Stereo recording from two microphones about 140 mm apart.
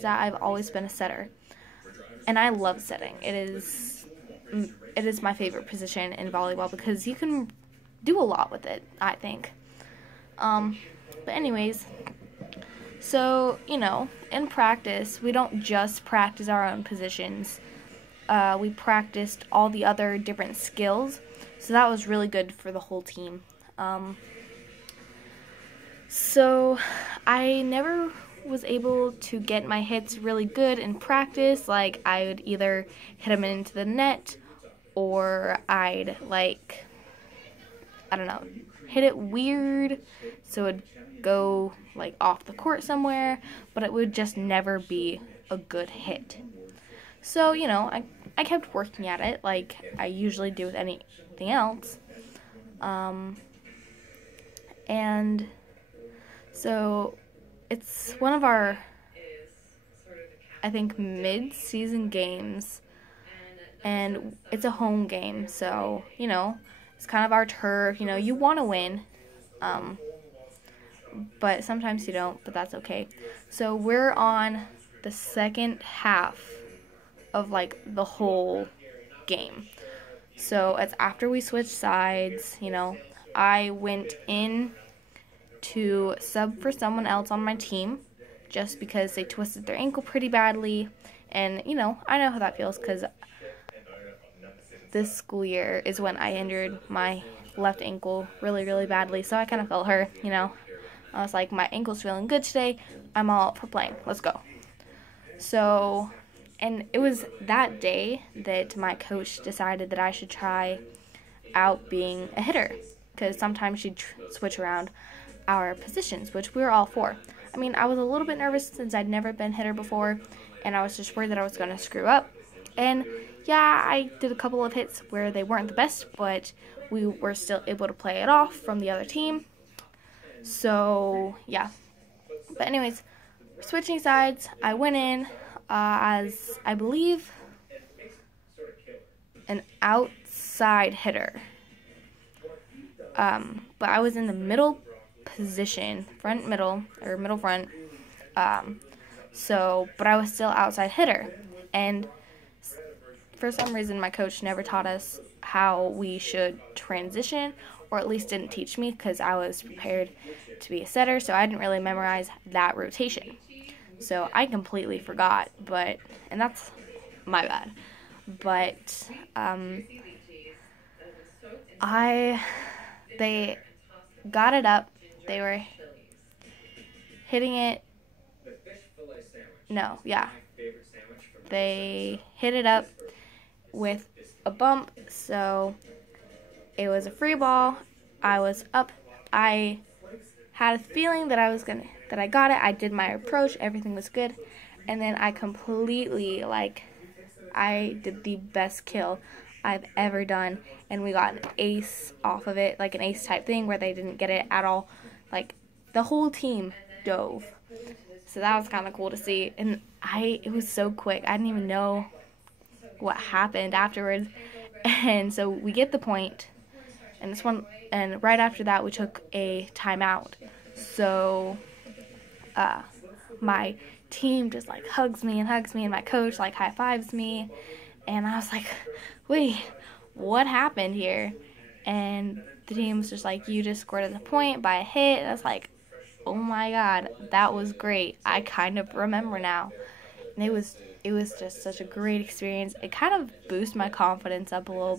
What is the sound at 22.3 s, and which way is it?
Speech, 10° left (ahead or behind).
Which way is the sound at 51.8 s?
15° left (ahead or behind).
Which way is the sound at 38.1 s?
10° left (ahead or behind).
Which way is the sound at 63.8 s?
15° left (ahead or behind).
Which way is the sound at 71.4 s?
15° left (ahead or behind).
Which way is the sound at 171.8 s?
15° left (ahead or behind).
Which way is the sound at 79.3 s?
10° left (ahead or behind).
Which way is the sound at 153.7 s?
15° left (ahead or behind).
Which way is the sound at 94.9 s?
15° left (ahead or behind).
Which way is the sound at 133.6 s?
15° left (ahead or behind).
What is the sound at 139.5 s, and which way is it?
A woman's voice, 15° left (ahead or behind).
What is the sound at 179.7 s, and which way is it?
A woman's voice, 15° left (ahead or behind).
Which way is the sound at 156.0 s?
15° left (ahead or behind).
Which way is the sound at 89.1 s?
15° left (ahead or behind).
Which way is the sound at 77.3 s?
15° left (ahead or behind).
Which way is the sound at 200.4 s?
15° left (ahead or behind).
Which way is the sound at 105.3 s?
15° left (ahead or behind).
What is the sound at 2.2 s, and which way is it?
A woman's voice, 15° left (ahead or behind).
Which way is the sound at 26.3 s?
10° left (ahead or behind).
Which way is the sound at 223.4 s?
10° left (ahead or behind).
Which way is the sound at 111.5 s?
15° left (ahead or behind).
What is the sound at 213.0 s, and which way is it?
A woman's voice, 10° left (ahead or behind).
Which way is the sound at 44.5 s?
10° left (ahead or behind).